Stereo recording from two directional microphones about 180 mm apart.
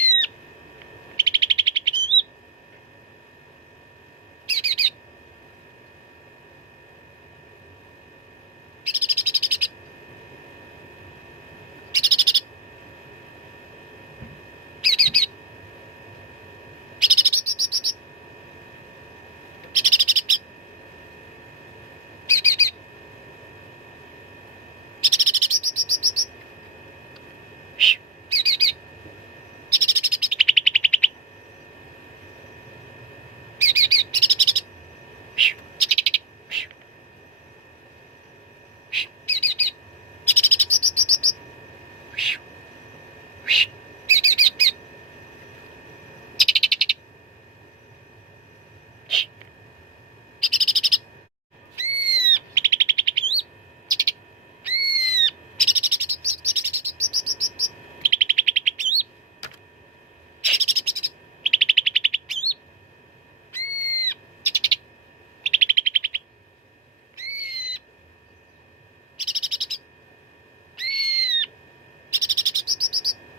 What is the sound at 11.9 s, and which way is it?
Owl, 20° right (ahead or behind).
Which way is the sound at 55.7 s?
10° right (ahead or behind).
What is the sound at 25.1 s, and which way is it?
Owl, 45° right (ahead or behind).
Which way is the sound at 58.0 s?
55° right (ahead or behind).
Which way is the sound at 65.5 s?
50° right (ahead or behind).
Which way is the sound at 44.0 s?
15° right (ahead or behind).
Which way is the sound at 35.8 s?
35° right (ahead or behind).